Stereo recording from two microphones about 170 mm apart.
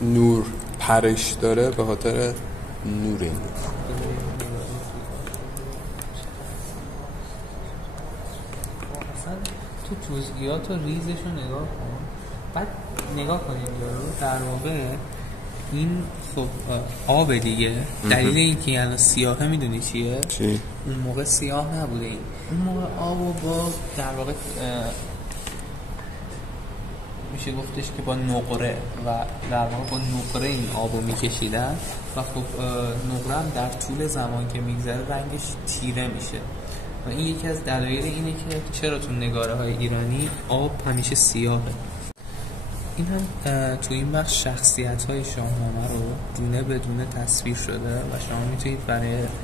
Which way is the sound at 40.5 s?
80° left.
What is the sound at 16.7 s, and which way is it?
A man's voice, 60° left (ahead or behind).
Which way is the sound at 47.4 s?
90° left.